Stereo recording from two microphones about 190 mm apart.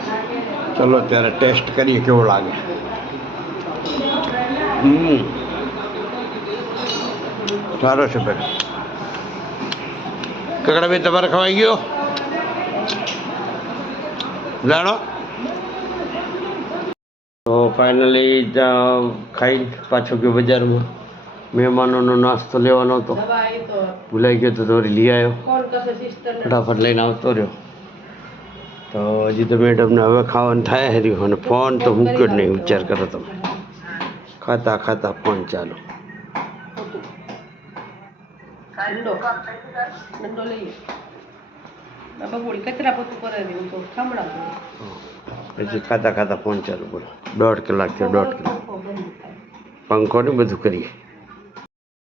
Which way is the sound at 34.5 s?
15° right (ahead or behind).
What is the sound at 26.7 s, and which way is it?
A man's voice, 25° left (ahead or behind).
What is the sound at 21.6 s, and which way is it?
Speech, 10° left (ahead or behind).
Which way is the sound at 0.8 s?
30° right (ahead or behind).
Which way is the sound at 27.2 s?
15° left (ahead or behind).